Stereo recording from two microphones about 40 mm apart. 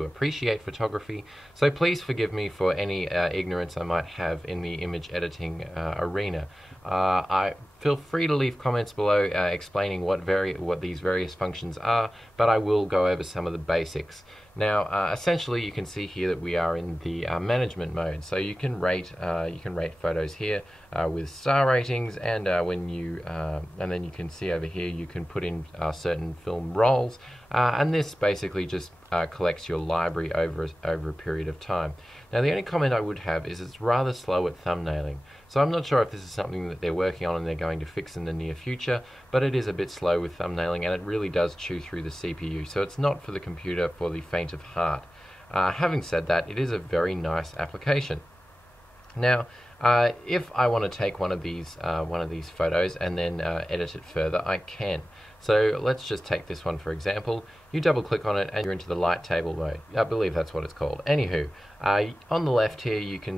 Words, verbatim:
appreciate photography, so please forgive me for any uh, ignorance I might have in the image editing uh, arena. Uh, I feel free to leave comments below uh, explaining what vari what these various functions are, but I will go over some of the basics. Now, uh, essentially, you can see here that we are in the uh, management mode, so you can rate uh, you can rate photos here uh, with star ratings, and uh, when you uh, and then you can see over here you can put in uh, certain film rolls, uh, and this basically just uh, collects your library over over a period of time. Now, the only comment I would have is it's rather slow at thumbnailing, so I'm not sure if this is something that they're working on and they're going to fix in the near future, but it is a bit slow with thumbnailing, and it really does chew through the C P U, so it's not for the computer for the faint of heart. Uh, having said that, it is a very nice application. Now, uh, if I want to take one of these uh, one of these photos and then uh, edit it further, I can. So let's just take this one for example. You double click on it and you're into the light table mode. I believe that's what it's called. Anywho, uh, on the left here you can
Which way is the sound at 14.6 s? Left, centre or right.
Centre.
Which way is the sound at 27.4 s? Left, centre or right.
Centre.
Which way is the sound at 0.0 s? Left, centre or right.
Centre.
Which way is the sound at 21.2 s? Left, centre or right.
Centre.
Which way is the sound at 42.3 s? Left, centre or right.
Centre.